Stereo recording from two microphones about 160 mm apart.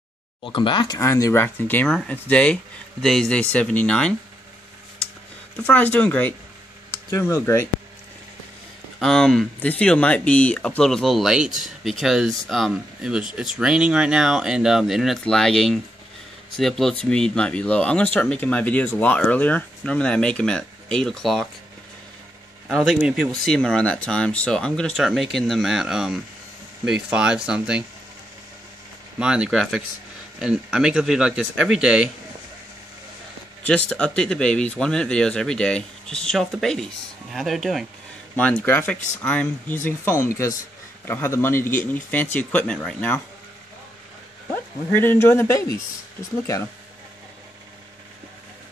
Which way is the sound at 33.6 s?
10° left (ahead or behind).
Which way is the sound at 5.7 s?
10° left (ahead or behind).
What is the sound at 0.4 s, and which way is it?
Speech, 30° left (ahead or behind).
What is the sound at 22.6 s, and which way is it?
Speech, 5° right (ahead or behind).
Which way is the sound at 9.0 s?
5° left (ahead or behind).